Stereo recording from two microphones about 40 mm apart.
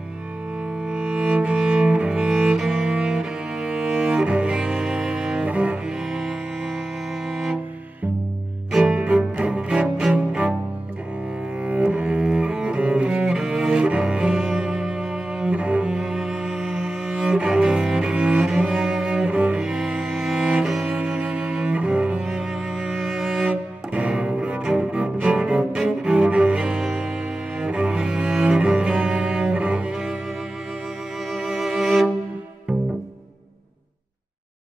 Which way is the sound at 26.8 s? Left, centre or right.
Centre.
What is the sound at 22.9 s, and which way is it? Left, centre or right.
Cello, centre.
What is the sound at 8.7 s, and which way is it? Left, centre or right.
Cello, right.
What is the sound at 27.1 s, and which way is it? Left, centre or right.
Cello, centre.